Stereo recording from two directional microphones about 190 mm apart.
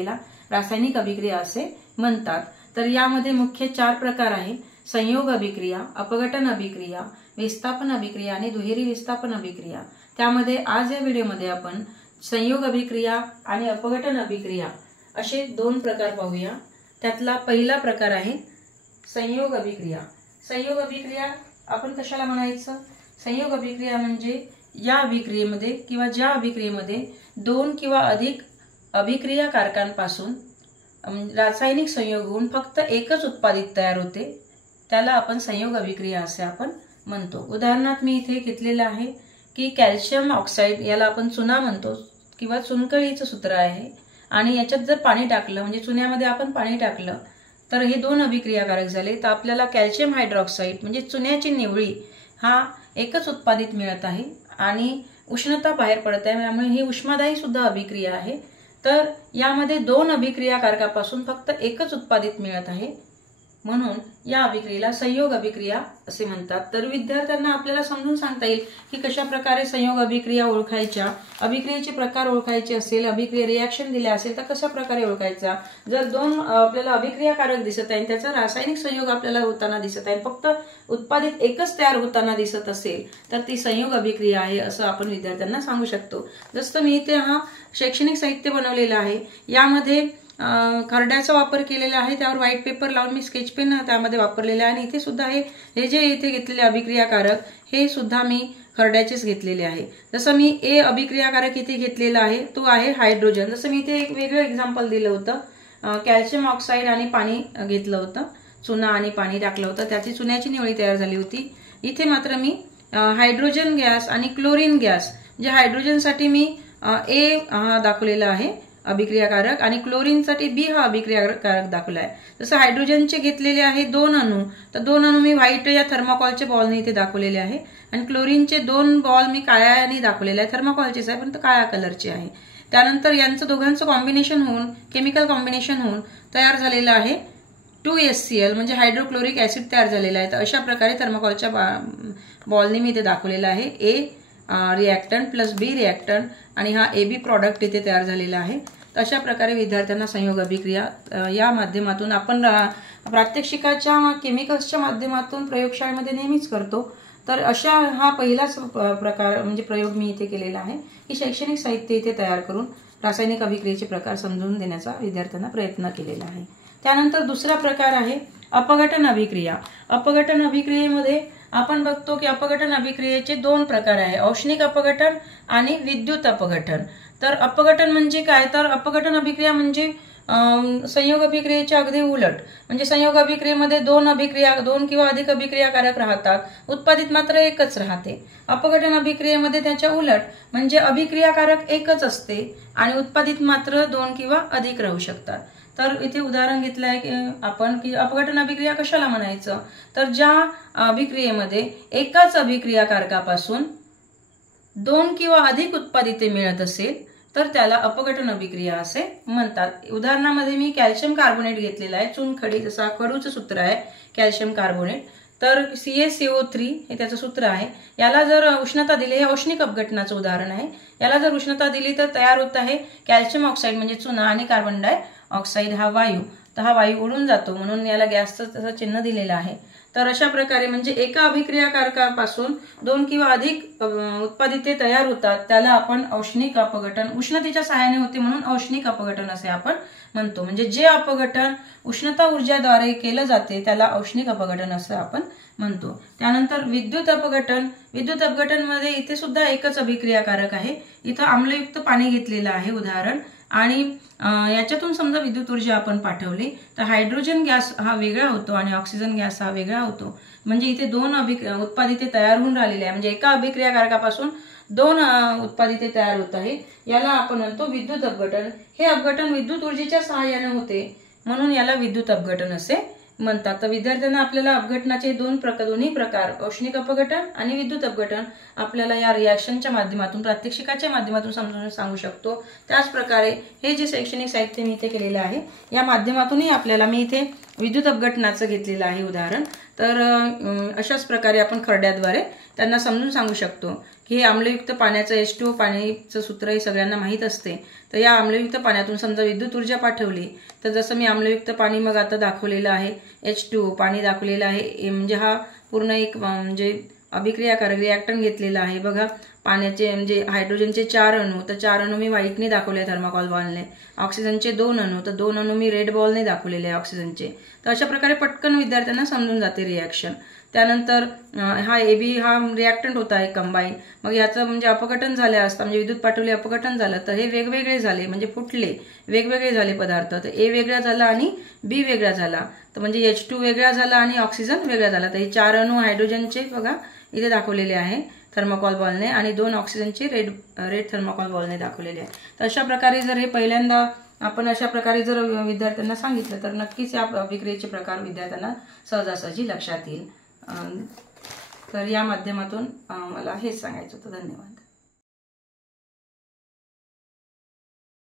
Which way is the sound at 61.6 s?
50° right (ahead or behind).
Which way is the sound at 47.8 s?
55° right (ahead or behind).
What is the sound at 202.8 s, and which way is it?
A woman's voice, 55° right (ahead or behind).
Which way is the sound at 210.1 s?
55° right (ahead or behind).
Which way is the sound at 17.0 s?
45° right (ahead or behind).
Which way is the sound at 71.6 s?
30° right (ahead or behind).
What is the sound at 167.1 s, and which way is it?
A woman's voice, 25° right (ahead or behind).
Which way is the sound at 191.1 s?
55° right (ahead or behind).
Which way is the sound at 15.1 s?
20° right (ahead or behind).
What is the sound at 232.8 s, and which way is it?
A woman's voice, 50° right (ahead or behind).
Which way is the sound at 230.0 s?
55° right (ahead or behind).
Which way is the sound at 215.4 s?
55° right (ahead or behind).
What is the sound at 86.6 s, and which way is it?
A woman's voice, 50° right (ahead or behind).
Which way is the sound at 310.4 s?
50° right (ahead or behind).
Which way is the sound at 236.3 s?
45° right (ahead or behind).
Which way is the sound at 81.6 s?
30° right (ahead or behind).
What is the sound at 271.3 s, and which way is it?
Speech, 70° right (ahead or behind).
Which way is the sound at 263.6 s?
65° right (ahead or behind).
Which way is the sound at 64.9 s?
55° right (ahead or behind).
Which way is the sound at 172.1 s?
60° right (ahead or behind).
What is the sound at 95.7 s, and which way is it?
A woman's voice, 55° right (ahead or behind).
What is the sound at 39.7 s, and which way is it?
Speech, 50° right (ahead or behind).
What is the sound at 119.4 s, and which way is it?
A woman's voice, 50° right (ahead or behind).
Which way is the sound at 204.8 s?
55° right (ahead or behind).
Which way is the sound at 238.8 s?
50° right (ahead or behind).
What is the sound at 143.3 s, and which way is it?
A woman's voice, 60° right (ahead or behind).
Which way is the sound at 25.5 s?
55° right (ahead or behind).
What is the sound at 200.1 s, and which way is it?
A woman's voice, 60° right (ahead or behind).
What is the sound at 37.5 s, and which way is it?
Speech, 55° right (ahead or behind).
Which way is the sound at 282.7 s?
65° right (ahead or behind).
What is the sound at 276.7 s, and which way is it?
A woman's voice, 50° right (ahead or behind).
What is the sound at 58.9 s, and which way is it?
Speech, 60° right (ahead or behind).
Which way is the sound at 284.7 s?
15° right (ahead or behind).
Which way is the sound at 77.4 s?
30° right (ahead or behind).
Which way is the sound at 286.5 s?
35° right (ahead or behind).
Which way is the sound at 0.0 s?
10° right (ahead or behind).